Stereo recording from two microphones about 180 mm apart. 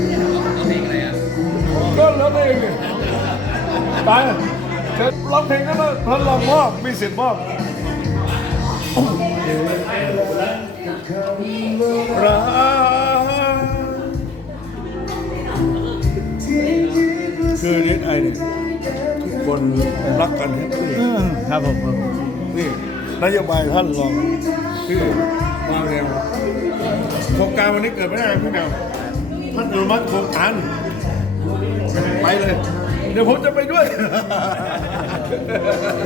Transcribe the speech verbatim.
ร้องเพลงอะไรอ่ะก็ร้องเพลงเลยตายจะร้องเพลงนั้นนะพลังมากมีเสียงมากรักคือเน็ตไอเนี่ยทุกคนรักกันแฮปปี้ครับผมนี่นโยบายท่านรองคือมาเร็วโครงการวันนี้เกิดไม่ได้พี่แมวท่านอนุมัติโครงการไปเลยเดี๋ยวผมจะไปด้วย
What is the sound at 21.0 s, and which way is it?
Speech, 20° right (ahead or behind).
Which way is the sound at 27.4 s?
65° left (ahead or behind).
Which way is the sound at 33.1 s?
65° left (ahead or behind).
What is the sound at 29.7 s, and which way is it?
Speech, 45° left (ahead or behind).